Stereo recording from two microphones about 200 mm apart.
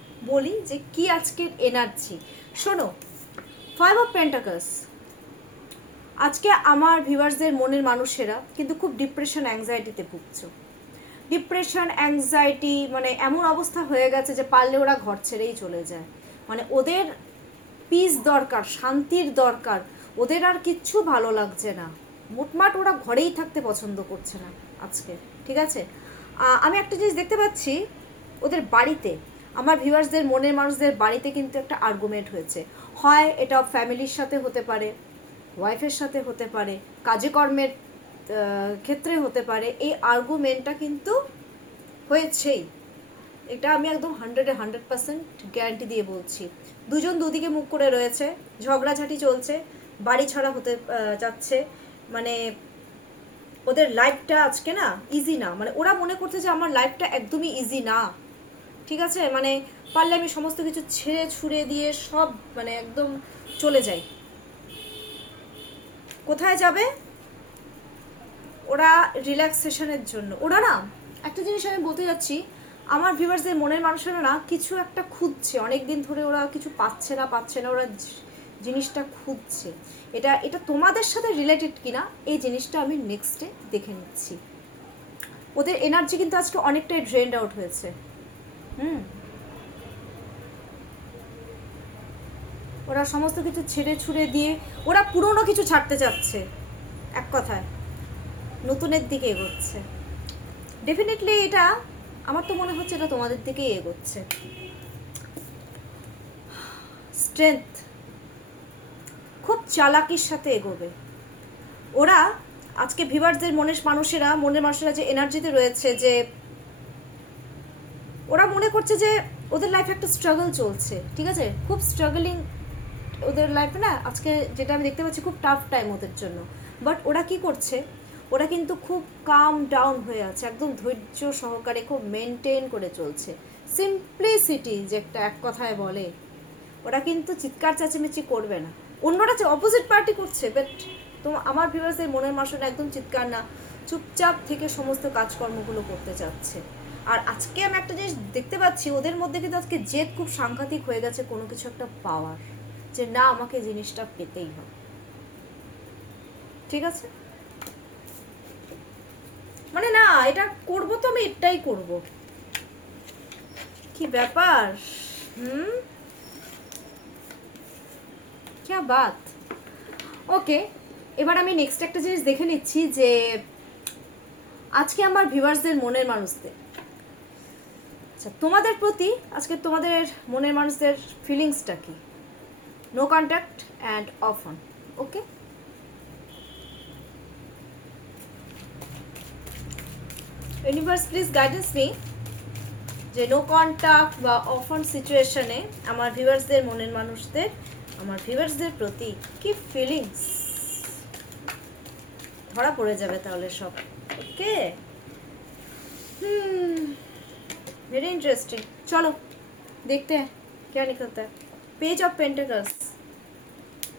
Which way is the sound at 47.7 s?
5° left (ahead or behind).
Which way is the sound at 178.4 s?
10° left (ahead or behind).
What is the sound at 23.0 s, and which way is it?
A woman's voice, 10° left (ahead or behind).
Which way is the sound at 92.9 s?
10° left (ahead or behind).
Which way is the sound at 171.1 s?
10° left (ahead or behind).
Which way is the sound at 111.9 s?
10° left (ahead or behind).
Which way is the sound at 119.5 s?
10° left (ahead or behind).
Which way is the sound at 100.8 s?
10° left (ahead or behind).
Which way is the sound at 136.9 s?
10° left (ahead or behind).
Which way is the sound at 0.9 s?
10° left (ahead or behind).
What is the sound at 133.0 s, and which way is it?
Speech, 25° left (ahead or behind).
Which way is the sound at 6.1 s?
10° left (ahead or behind).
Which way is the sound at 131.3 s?
10° left (ahead or behind).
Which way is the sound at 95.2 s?
5° left (ahead or behind).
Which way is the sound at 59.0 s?
5° left (ahead or behind).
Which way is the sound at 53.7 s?
5° left (ahead or behind).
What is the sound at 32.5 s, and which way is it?
A woman's voice, 10° left (ahead or behind).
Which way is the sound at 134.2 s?
10° left (ahead or behind).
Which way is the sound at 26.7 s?
45° left (ahead or behind).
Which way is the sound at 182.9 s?
10° left (ahead or behind).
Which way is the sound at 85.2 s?
15° left (ahead or behind).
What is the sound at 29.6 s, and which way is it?
A woman's voice, 10° left (ahead or behind).